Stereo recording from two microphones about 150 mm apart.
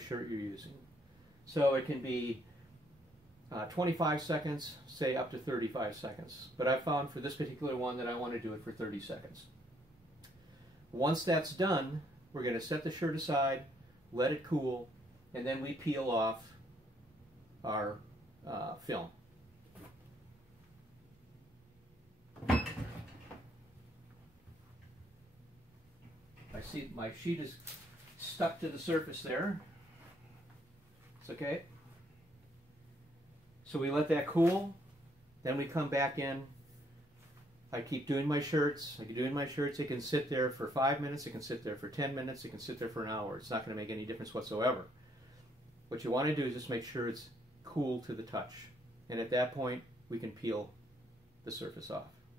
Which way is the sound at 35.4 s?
20° right (ahead or behind).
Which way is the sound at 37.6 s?
25° right (ahead or behind).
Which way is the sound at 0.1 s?
25° right (ahead or behind).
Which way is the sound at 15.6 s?
25° right (ahead or behind).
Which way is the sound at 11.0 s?
25° right (ahead or behind).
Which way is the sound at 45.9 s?
25° right (ahead or behind).